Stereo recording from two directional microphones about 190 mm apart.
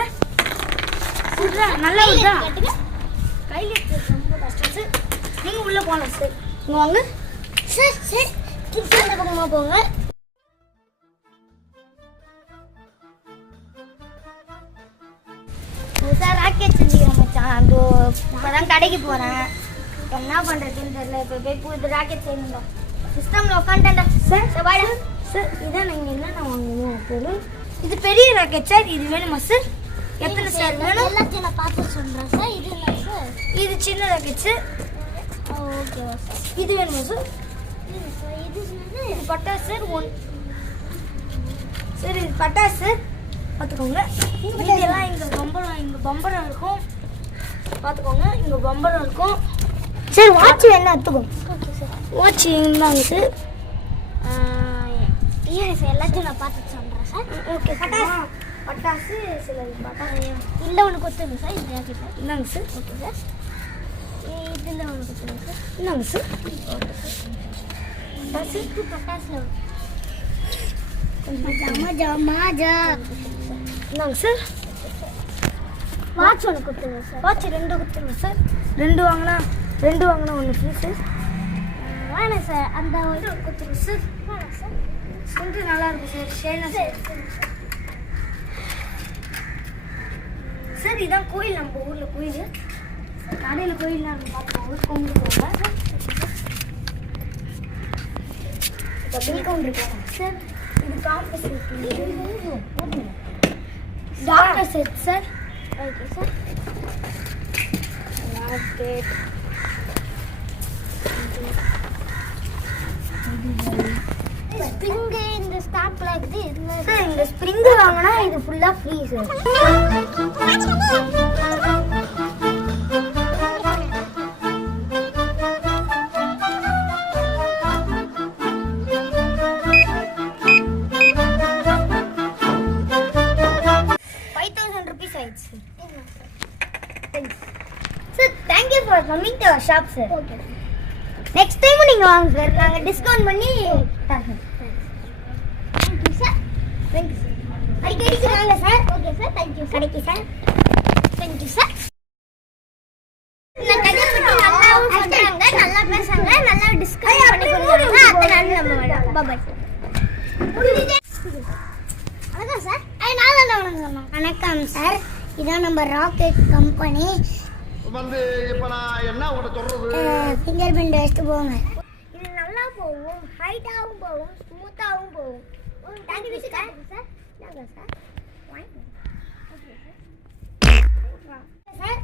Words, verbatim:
நல்லா விடுறா கையில் ரொம்ப கஷ்டம் சார். நீங்கள் உள்ளே போகலாம் சார். இங்கே வாங்க சார். சார் கிட்ஸ் அந்த பக்கமாக போங்க. சார் ராக்கெட் செஞ்சுக்கிறேன் மச்சான். அந்த இப்போ தான் கடைக்கு போகிறேன். என்ன பண்ணுறதுன்னு தெரியல. இப்போ போய் புது ராக்கெட் செய்யணும். சிஸ்டமில் உட்காந்துட்டேன்டா சார். Bye sir. இதான் நீங்கள் என்னென்ன வாங்குவோம் பொருள்? இது பெரிய ராக்கெட் சார். இது வேணுமா சார்? எத்தனை சார் வேணும்? எல்லாத்தையும் நான் பார்த்து சொல்கிறேன் சார். இது இல்லை சார். இது சின்ன ராக்கெட் சார். ஓகேவா சார்? இது வேணுமா சார்? இது இது பட்டாசு சார். One sir. இது பட்டாசு சார். பார்த்துக்கோங்க. இதெல்லாம் இங்கே பம்பரம் இங்கே பம்பரம் இருக்கும். பார்த்துக்கோங்க. இங்கே பம்பரம் இருக்கும் சார். வாட்ச் வேணா எடுத்துக்கோங்க. Okay sir. வாட்ச் இருந்தாங்க சார். ஏன் சார் எல்லாத்தையும் நான் பார்த்துட்டு சொல்கிறேன் சார். ஓகே பட்டாசு பட்டாசு சில பட்டாசு இல்லை ஒன்று கொடுத்துருங்க சார். இது ராக்கெட் சார். இந்தாங்க சார். Okay sir. இதில் ஒன்று கொடுத்துருங்க சார். இந்தாங்க சார். Okay sir. பட்டாசு பட்டாசில் கொஞ்சம் மஜா மஜா இந்தாங்க சார். வாட்ச் ஒன்று கொடுத்துருங்க சார். வாட்ச் ரெண்டு கொடுத்துருங்க சார். ரெண்டு வாங்கினா ரெண்டு வாங்கினா ஒன்று ஃப்ரீ சார். வேணாம் சார். அந்த இது கொடுத்துருங்க சார். வேணாம் சார். சொல்லிட்டு நல்லாயிருக்கும் சார். சரிண்ணா சார். சார் இதான் கோயில். நம்ம ஊரில் கோயில். கடையில் கோயில் நாங்கள் பார்த்துக்கோங்க. கும்பிட்டுக்கோங்க. இப்போ பில் கவுண்டிருக்கோம் சார். இது compass doctor set sir. Okay sir. Rocket spring இந்த ஸ்டாப்ல இருக்குது. இதில் சார் இந்த ஸ்ப்ரிங்கு வாங்கினா இது ஃபுல்லாக free sir. Five thousand rupees ஆயிடுச்சு sir. Sir thank you for coming to our shop sir. Okay next time நீங்கள் வாங்க சார். நாங்கள் டிஸ்கவுண்ட் பண்ணி தரோம். Thank you sir. Thank you sir. அடிக்கடிக்கு வாங்க சார். Okay sir. தேங்க்யூ கடைக்கு சார். Thank you sir. நான் கடை பற்றி நல்லாவும் சொல்கிறாங்க. நல்லா பேசுகிறாங்க. நல்லா டிஸ்கவுண்ட் பண்ணி கொடுக்குறாங்க. அதனால நம்ம பாய் சார். வணக்கம் சார். நான் தான் வணக்கம். வணக்கம் சார். இதான் நம்ம ராக்கெட் கம்பெனி. வந்து இப்போ நான் என்ன உங்கள்கிட்ட சொல்கிறது? ஃபிங்கர் பிரிண்ட் வச்சுட்டு போங்க. இது நல்லா போகும். ஹைட்டாகவும் போகும். ஸ்மூத்தாகவும் போகும். Thank you sir. சார் சார் வாங்க சார்.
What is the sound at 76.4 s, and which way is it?
Speech, 20° left (ahead or behind).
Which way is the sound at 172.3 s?
45° left (ahead or behind).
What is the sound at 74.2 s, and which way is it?
A woman's voice, 5° right (ahead or behind).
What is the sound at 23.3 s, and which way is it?
A woman's voice, 10° left (ahead or behind).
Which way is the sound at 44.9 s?
5° right (ahead or behind).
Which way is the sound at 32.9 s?
50° left (ahead or behind).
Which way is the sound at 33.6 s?
10° left (ahead or behind).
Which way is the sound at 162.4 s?
5° left (ahead or behind).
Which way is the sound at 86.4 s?
5° left (ahead or behind).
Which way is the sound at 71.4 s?
40° left (ahead or behind).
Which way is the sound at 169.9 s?
15° left (ahead or behind).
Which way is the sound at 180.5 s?
Centre (ahead or behind).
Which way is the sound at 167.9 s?
Centre (ahead or behind).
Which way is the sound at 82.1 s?
15° left (ahead or behind).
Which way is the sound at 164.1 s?
10° left (ahead or behind).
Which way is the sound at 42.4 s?
15° left (ahead or behind).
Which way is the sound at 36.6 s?
20° left (ahead or behind).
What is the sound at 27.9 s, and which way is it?
A woman's voice, 15° left (ahead or behind).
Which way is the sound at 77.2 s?
Centre (ahead or behind).